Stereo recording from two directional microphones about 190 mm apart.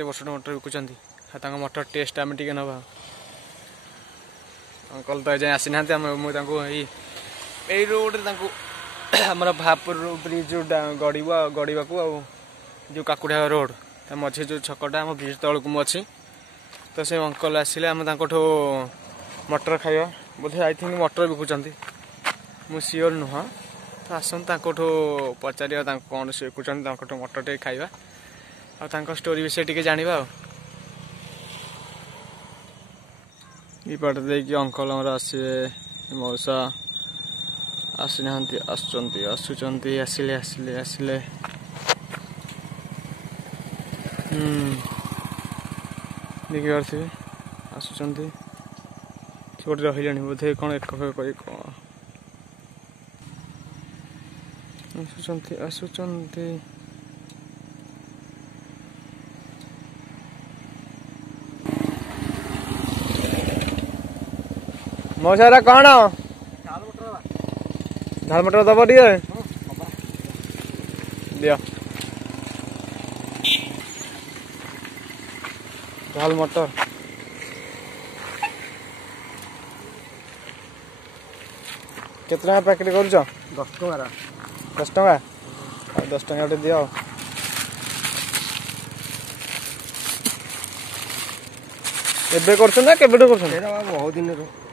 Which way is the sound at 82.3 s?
20° left (ahead or behind).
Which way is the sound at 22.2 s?
5° left (ahead or behind).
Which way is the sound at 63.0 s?
30° right (ahead or behind).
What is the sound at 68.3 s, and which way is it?
Speech, 15° left (ahead or behind).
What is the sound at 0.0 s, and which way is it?
Speech, centre (ahead or behind).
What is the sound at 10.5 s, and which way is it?
Speech, 15° left (ahead or behind).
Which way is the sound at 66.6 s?
10° right (ahead or behind).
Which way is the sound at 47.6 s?
Centre (ahead or behind).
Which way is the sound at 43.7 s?
45° right (ahead or behind).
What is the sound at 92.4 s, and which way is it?
Speech, 5° left (ahead or behind).